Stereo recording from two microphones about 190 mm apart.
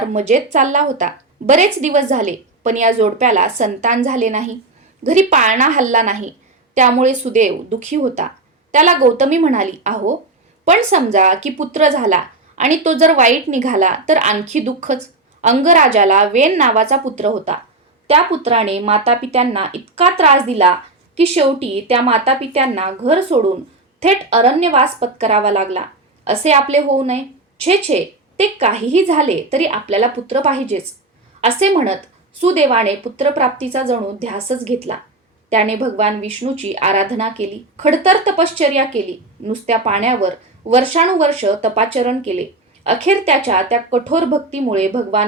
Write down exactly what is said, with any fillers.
मजेत चालला होता. बरेच दिवस झाले पण या जोडप्याला संतान झाले नाही. घरी पाळणा हल्ला नाही. त्यामुळे सुदेव दुखी होता. त्याला गौतमी म्हणाली, अहो पण समजा की पुत्र झाला आणि तो जर वाईट निघाला तर आणखी दुःखच. अंगराजाला वेन नावाचा पुत्र होता. त्या पुत्राने मातापित्यांना इतका त्रास दिला की शेवटी त्या मातापित्यांना घर सोडून थेट अरण्यवास पत्करावा लागला. असे आपले होऊ नये. छे छे, ते काहीही झाले तरी आपल्याला पुत्र पाहिजेच. असे म्हणत सुदेवाने पुत्रप्राप्तीचा जणू ध्यासच घेतला. त्याने भगवान विष्णूची आराधना केली. खडतर तपश्चर्या केली. नुसत्या पाण्यावर वर्षानुवर्ष तपाचरण केले. अखेर त्याच्या त्या कठोर भक्तीमुळे भगवान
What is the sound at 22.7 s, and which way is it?
A woman's voice, 35° right (ahead or behind).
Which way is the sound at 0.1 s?
35° right (ahead or behind).